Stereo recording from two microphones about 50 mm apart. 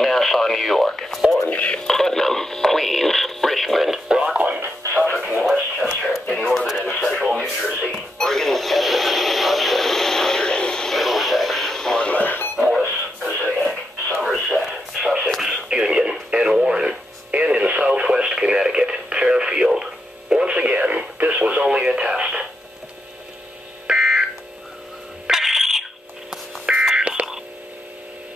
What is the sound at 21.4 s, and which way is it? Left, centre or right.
Radio, centre.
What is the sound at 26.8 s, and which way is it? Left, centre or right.
Buzzer, right.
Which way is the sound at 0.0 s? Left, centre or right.
Centre.